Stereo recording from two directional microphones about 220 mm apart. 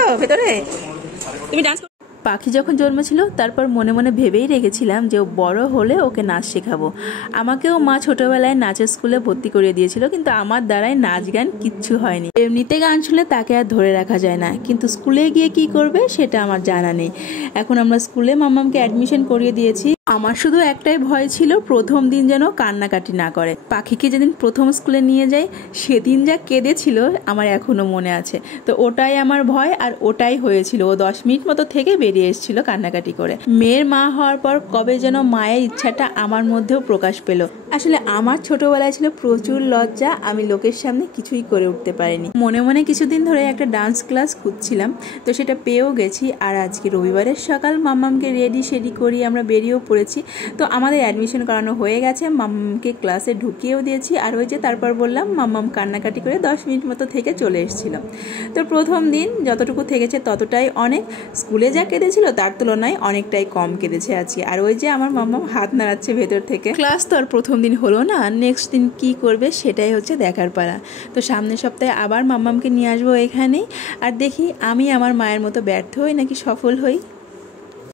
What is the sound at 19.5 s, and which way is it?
Speech, 30° left (ahead or behind).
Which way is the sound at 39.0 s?
15° left (ahead or behind).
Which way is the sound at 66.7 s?
35° left (ahead or behind).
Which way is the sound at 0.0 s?
45° right (ahead or behind).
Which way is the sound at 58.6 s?
20° left (ahead or behind).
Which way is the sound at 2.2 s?
40° left (ahead or behind).